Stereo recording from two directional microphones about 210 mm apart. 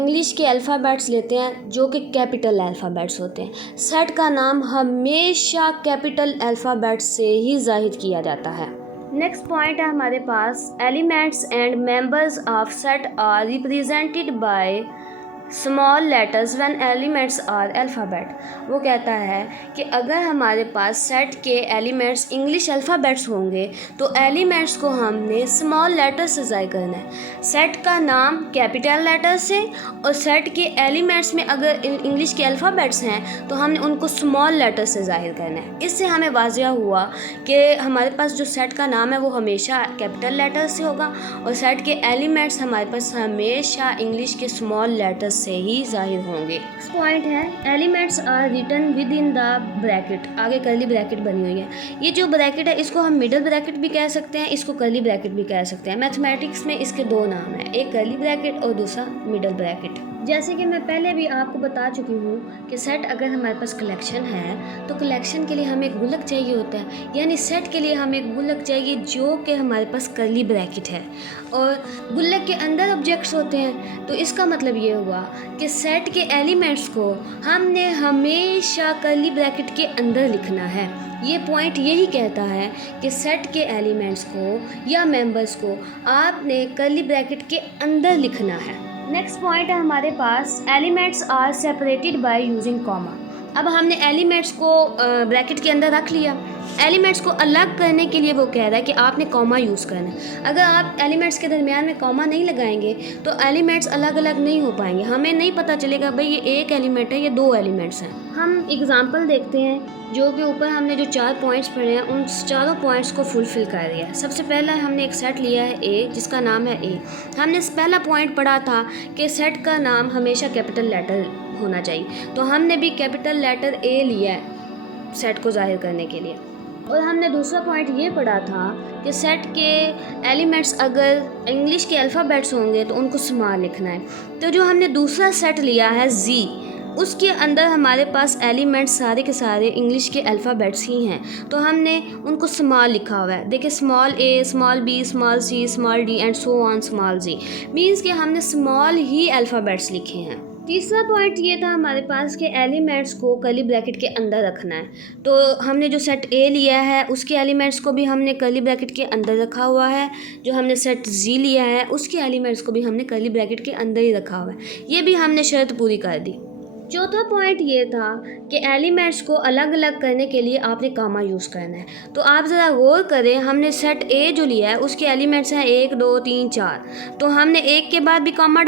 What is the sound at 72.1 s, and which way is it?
Music, 45° right (ahead or behind).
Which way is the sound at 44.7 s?
10° right (ahead or behind).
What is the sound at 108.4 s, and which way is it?
A woman's voice, 55° right (ahead or behind).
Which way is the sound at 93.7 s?
40° right (ahead or behind).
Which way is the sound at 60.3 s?
50° right (ahead or behind).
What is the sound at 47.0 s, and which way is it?
A woman's voice, 50° right (ahead or behind).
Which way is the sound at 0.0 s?
20° right (ahead or behind).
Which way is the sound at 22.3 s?
10° right (ahead or behind).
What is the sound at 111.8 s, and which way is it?
A woman's voice, 50° right (ahead or behind).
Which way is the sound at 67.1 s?
45° right (ahead or behind).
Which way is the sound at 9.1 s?
10° right (ahead or behind).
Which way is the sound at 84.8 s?
40° right (ahead or behind).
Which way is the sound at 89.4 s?
10° right (ahead or behind).